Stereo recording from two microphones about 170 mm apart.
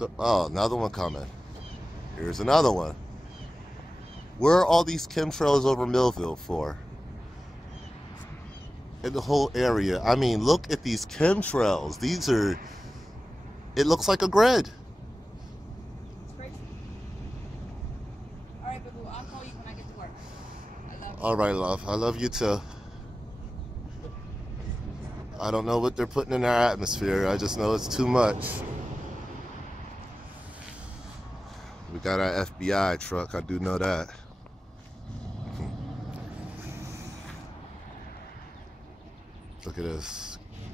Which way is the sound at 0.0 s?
Centre (ahead or behind).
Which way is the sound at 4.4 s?
5° left (ahead or behind).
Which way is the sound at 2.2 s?
Centre (ahead or behind).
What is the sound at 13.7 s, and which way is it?
Speech, centre (ahead or behind).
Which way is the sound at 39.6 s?
5° right (ahead or behind).